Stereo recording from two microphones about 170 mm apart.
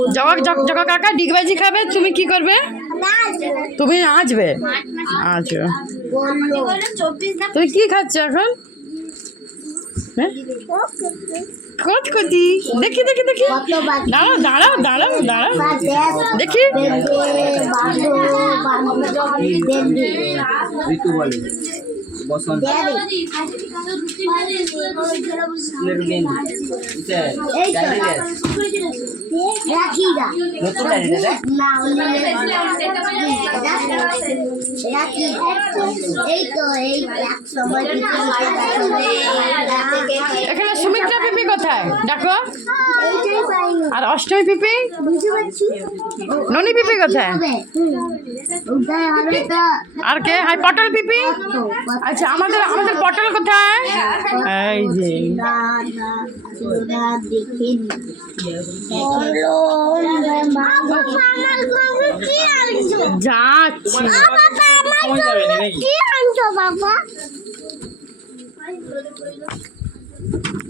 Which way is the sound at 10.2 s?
55° left (ahead or behind).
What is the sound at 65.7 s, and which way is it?
A child's voice, 5° right (ahead or behind).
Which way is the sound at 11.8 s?
50° left (ahead or behind).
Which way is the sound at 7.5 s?
55° left (ahead or behind).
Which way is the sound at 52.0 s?
20° right (ahead or behind).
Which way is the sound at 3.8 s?
50° left (ahead or behind).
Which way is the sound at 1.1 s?
30° left (ahead or behind).